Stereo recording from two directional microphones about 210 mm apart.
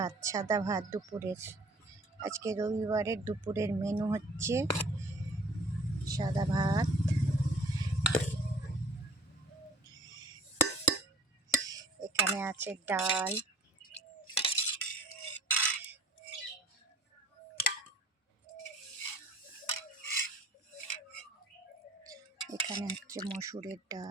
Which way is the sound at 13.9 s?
25° left (ahead or behind).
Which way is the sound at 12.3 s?
10° right (ahead or behind).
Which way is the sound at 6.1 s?
20° right (ahead or behind).